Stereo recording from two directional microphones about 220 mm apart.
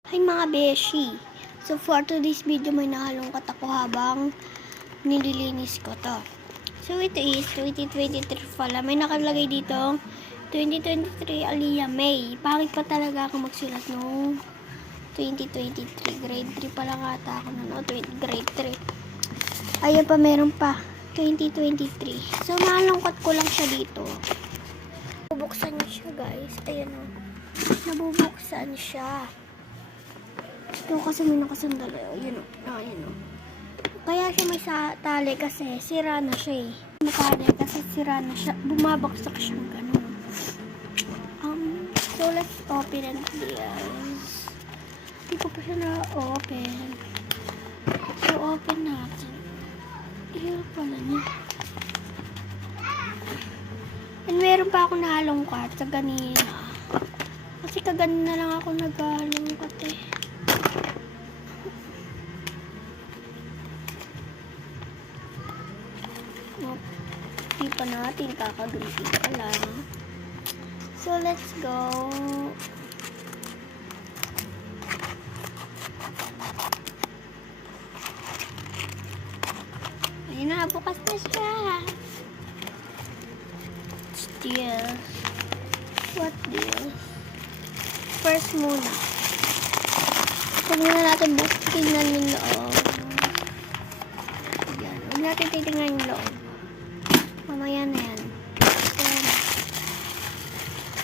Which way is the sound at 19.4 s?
20° left (ahead or behind).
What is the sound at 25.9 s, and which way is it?
Speech, 5° left (ahead or behind).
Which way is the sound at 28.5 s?
Centre (ahead or behind).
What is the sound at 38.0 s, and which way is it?
A child's voice, 5° right (ahead or behind).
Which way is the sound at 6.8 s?
5° right (ahead or behind).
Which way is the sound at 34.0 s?
10° left (ahead or behind).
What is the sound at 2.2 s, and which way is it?
Speech, 15° right (ahead or behind).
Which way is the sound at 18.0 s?
10° right (ahead or behind).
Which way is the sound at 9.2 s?
25° left (ahead or behind).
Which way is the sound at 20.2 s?
15° right (ahead or behind).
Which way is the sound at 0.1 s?
10° right (ahead or behind).